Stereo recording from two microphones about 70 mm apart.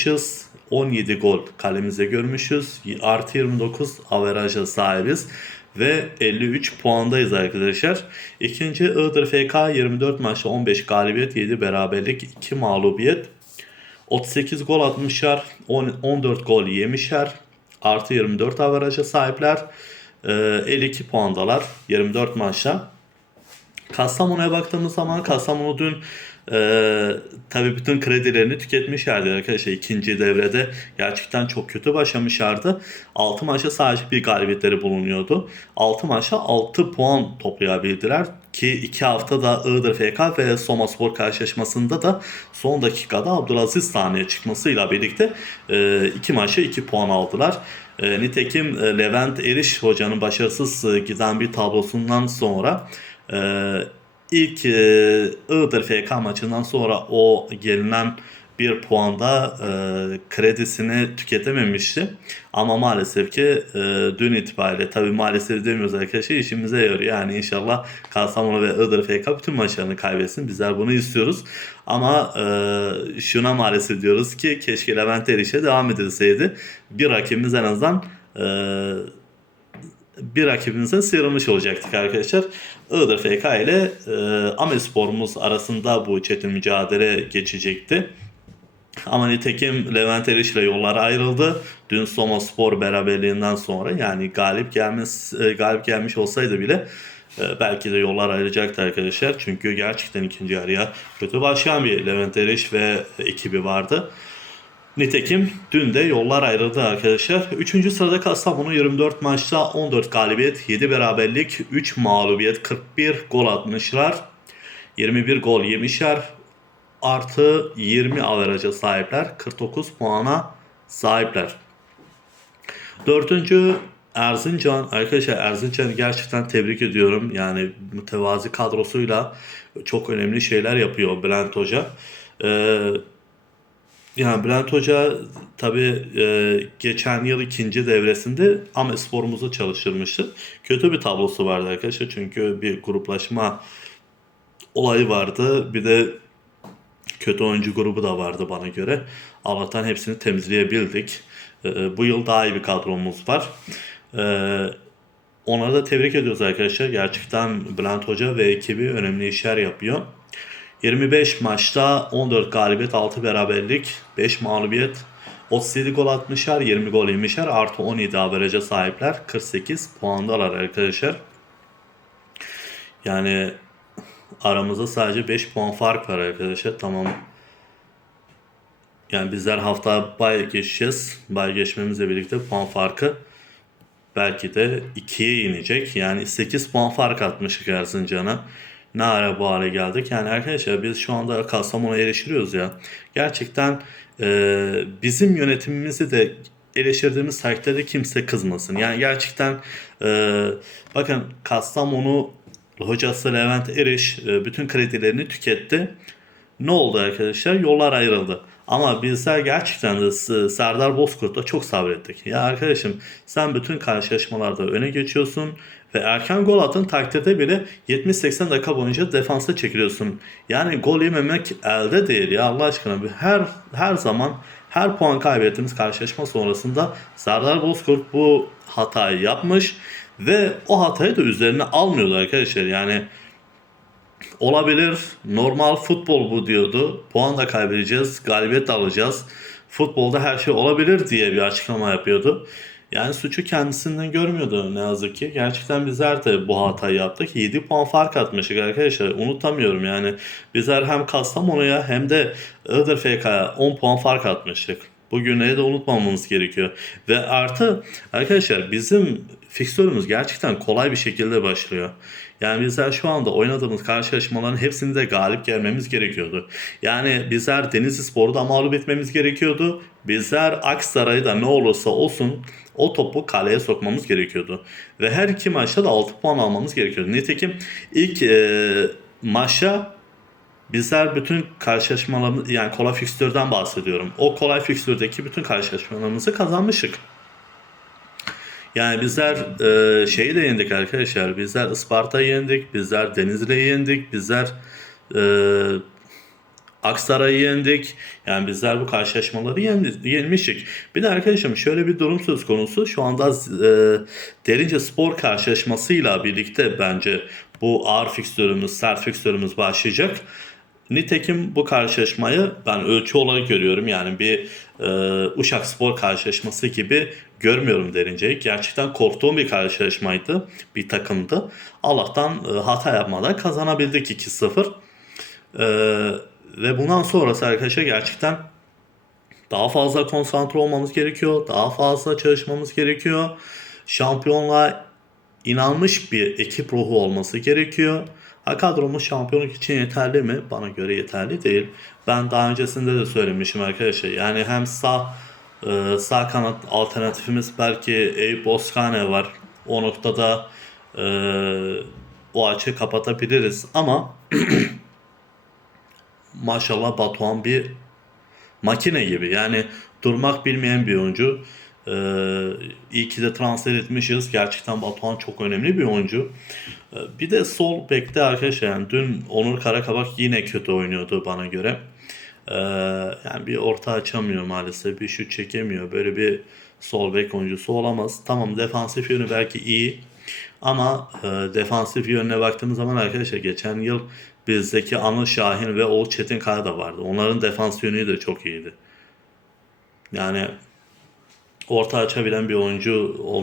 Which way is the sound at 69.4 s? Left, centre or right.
Right.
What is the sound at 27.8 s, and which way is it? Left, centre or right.
Speech, right.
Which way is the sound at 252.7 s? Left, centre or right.
Right.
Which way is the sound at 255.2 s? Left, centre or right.
Right.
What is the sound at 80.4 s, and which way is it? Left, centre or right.
Speech, right.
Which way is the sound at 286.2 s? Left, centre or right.
Right.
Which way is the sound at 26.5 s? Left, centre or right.
Right.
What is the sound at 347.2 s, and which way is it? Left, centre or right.
Speech, right.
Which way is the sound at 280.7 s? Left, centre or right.
Right.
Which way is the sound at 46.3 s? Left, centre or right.
Right.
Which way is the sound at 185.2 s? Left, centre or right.
Right.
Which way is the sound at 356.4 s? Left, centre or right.
Right.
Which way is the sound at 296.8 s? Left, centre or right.
Right.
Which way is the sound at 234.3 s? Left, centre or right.
Right.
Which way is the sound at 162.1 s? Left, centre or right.
Right.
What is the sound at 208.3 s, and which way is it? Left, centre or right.
Speech, right.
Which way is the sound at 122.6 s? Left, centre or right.
Right.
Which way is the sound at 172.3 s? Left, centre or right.
Right.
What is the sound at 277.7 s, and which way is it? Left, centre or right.
Speech, right.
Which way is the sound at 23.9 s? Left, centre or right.
Right.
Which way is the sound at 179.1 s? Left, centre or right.
Right.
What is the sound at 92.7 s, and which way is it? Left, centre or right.
A man's voice, right.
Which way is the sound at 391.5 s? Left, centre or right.
Right.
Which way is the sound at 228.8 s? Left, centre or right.
Right.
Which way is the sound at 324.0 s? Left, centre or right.
Right.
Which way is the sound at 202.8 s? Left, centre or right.
Right.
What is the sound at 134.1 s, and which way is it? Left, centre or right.
Speech, right.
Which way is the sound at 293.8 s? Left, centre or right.
Right.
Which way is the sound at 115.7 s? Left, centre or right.
Right.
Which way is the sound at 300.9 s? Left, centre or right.
Right.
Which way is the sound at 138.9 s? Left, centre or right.
Right.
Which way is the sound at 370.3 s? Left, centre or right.
Right.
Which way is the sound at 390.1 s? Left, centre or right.
Right.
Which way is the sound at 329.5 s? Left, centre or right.
Right.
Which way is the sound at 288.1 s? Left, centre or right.
Right.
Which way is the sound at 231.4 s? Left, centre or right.
Right.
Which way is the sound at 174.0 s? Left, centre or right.
Right.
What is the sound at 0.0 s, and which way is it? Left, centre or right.
Speech, right.